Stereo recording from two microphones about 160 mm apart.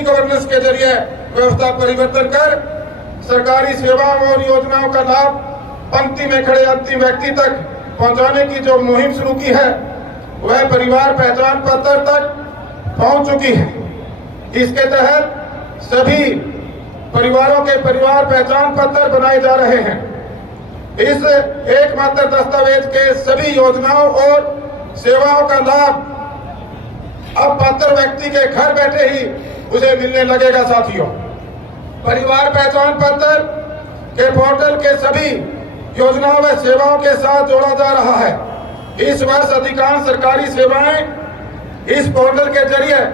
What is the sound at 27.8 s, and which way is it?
A man's voice, 70° right (ahead or behind).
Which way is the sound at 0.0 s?
70° right (ahead or behind).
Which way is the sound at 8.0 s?
75° right (ahead or behind).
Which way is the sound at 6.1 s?
75° right (ahead or behind).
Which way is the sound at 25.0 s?
70° right (ahead or behind).